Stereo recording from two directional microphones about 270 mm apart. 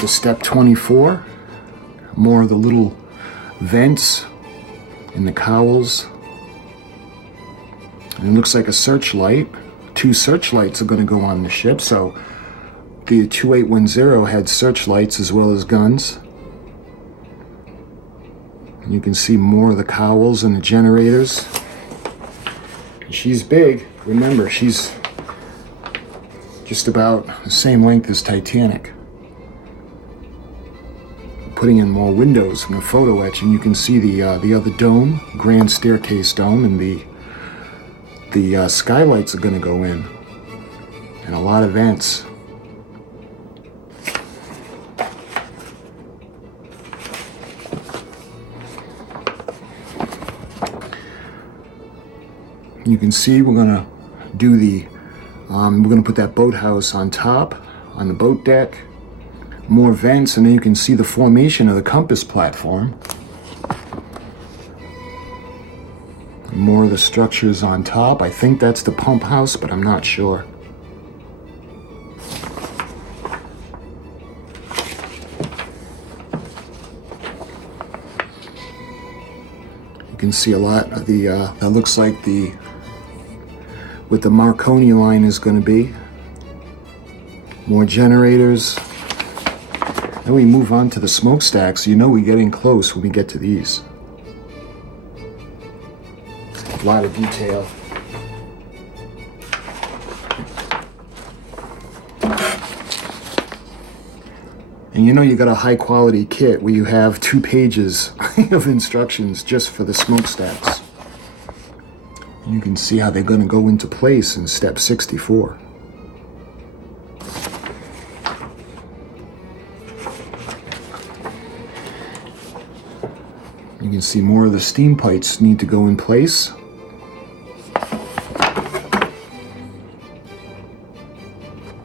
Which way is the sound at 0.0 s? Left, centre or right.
Right.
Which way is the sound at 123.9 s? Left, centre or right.
Right.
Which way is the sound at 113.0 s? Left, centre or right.
Right.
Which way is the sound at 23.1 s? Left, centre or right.
Right.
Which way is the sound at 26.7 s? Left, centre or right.
Right.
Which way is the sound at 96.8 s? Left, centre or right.
Right.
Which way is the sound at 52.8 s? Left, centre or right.
Right.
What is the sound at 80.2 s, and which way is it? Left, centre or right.
Speech, right.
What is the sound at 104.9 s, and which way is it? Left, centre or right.
Speech, right.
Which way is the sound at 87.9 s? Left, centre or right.
Right.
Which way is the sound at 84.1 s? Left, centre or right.
Right.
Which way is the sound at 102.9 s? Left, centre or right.
Right.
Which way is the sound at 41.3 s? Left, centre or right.
Right.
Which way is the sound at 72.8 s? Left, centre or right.
Right.